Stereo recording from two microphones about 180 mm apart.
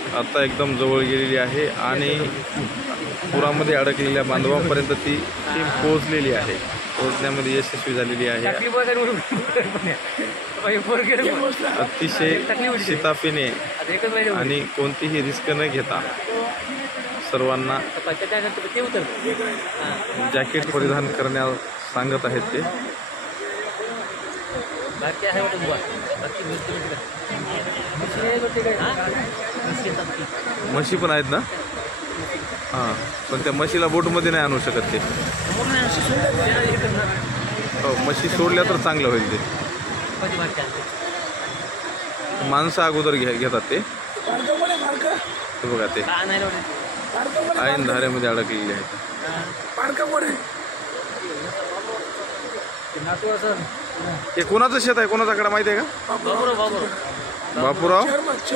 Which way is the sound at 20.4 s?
10° left (ahead or behind).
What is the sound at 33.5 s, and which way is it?
Speech, 20° left (ahead or behind).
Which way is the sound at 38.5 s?
15° left (ahead or behind).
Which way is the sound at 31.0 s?
20° left (ahead or behind).